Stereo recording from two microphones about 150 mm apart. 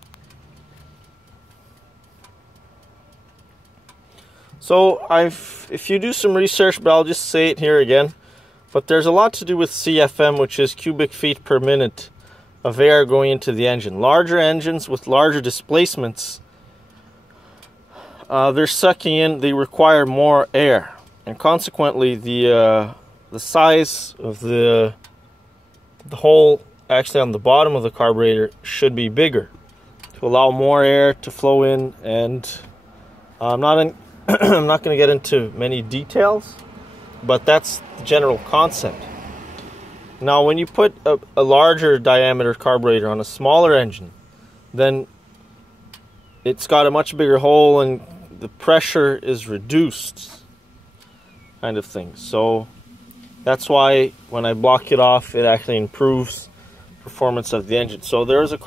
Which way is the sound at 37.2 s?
5° left (ahead or behind).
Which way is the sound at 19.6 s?
Centre (ahead or behind).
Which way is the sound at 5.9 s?
Centre (ahead or behind).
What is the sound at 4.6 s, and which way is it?
Speech, 5° right (ahead or behind).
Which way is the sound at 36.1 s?
10° right (ahead or behind).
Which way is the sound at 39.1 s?
60° right (ahead or behind).